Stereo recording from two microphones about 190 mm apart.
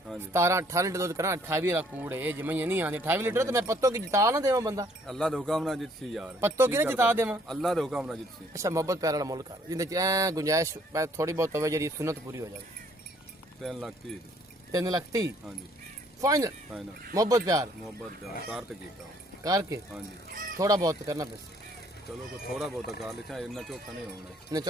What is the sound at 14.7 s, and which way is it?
Speech, 20° right (ahead or behind).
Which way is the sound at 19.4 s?
20° right (ahead or behind).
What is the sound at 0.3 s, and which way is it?
Speech, 15° right (ahead or behind).